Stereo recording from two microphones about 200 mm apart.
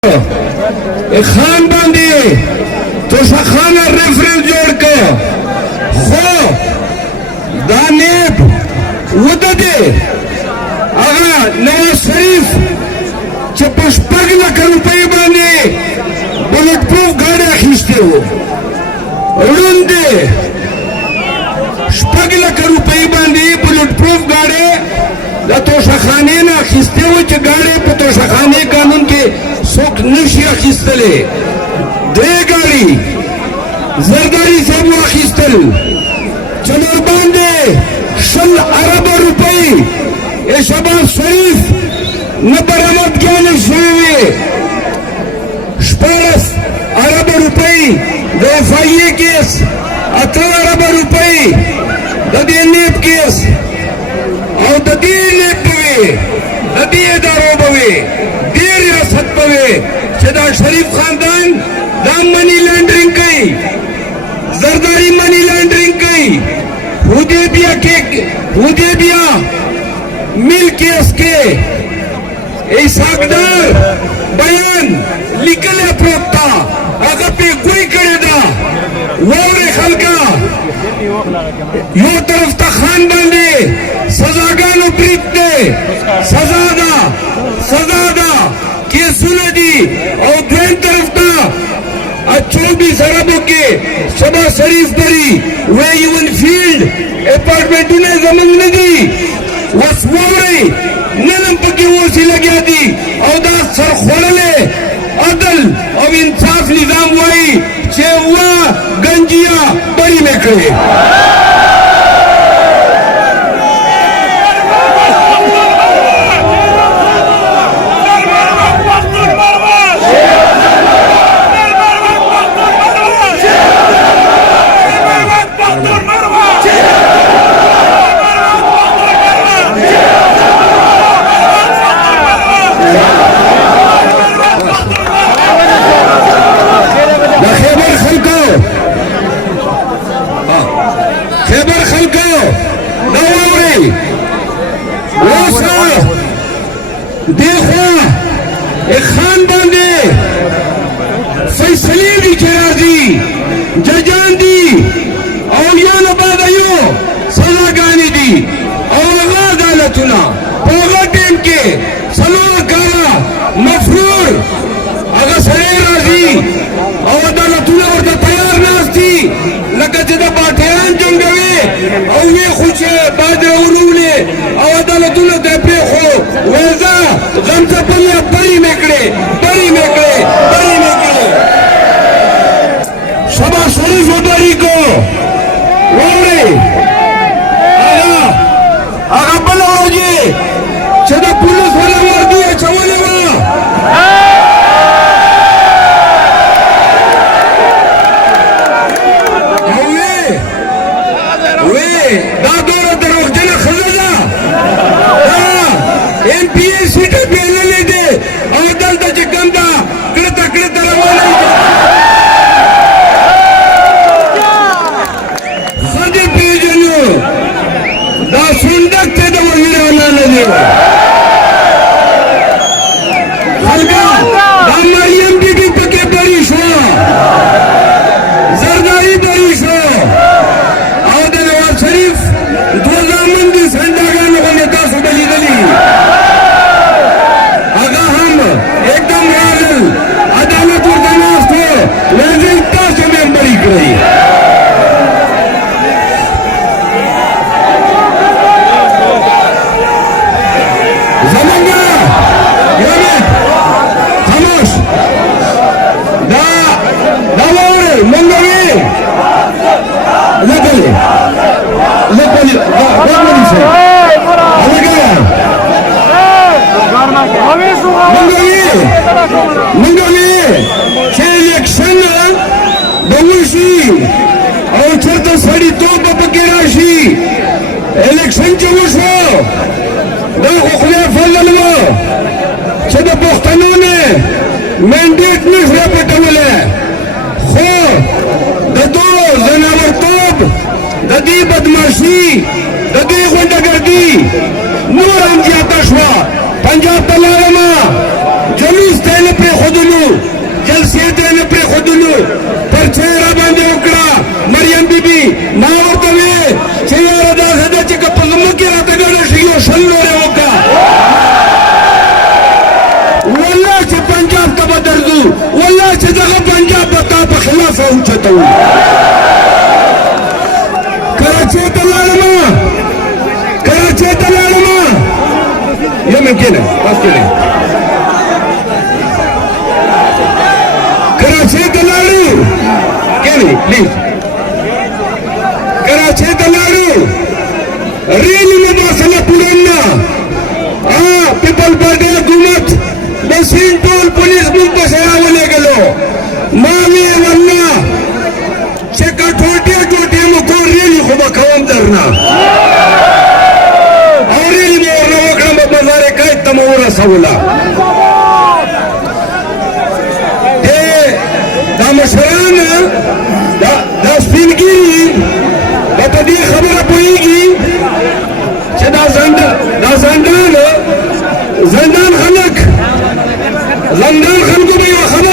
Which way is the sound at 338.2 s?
55° left (ahead or behind).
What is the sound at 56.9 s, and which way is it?
A man's voice, 60° left (ahead or behind).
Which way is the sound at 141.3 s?
60° left (ahead or behind).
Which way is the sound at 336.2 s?
55° left (ahead or behind).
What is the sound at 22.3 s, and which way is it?
A man's voice, 60° left (ahead or behind).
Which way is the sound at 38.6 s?
55° left (ahead or behind).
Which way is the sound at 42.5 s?
60° left (ahead or behind).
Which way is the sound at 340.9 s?
55° left (ahead or behind).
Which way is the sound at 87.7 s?
55° left (ahead or behind).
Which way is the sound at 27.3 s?
60° left (ahead or behind).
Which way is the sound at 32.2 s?
55° left (ahead or behind).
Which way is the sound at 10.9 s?
55° left (ahead or behind).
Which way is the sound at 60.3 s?
60° left (ahead or behind).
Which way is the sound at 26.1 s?
60° left (ahead or behind).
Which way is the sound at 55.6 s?
60° left (ahead or behind).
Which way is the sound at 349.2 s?
50° left (ahead or behind).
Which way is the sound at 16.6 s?
60° left (ahead or behind).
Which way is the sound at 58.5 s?
60° left (ahead or behind).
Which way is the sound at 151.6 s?
55° left (ahead or behind).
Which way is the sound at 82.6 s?
60° left (ahead or behind).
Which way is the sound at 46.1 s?
55° left (ahead or behind).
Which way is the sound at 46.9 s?
60° left (ahead or behind).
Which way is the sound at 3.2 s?
60° left (ahead or behind).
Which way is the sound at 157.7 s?
60° left (ahead or behind).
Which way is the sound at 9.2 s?
55° left (ahead or behind).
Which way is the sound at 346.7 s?
55° left (ahead or behind).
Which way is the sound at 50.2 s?
55° left (ahead or behind).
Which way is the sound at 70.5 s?
55° left (ahead or behind).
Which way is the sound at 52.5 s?
55° left (ahead or behind).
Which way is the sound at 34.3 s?
55° left (ahead or behind).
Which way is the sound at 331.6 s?
55° left (ahead or behind).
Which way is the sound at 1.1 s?
60° left (ahead or behind).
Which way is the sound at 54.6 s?
60° left (ahead or behind).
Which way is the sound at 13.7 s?
55° left (ahead or behind).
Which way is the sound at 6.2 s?
55° left (ahead or behind).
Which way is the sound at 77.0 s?
55° left (ahead or behind).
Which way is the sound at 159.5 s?
60° left (ahead or behind).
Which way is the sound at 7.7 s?
55° left (ahead or behind).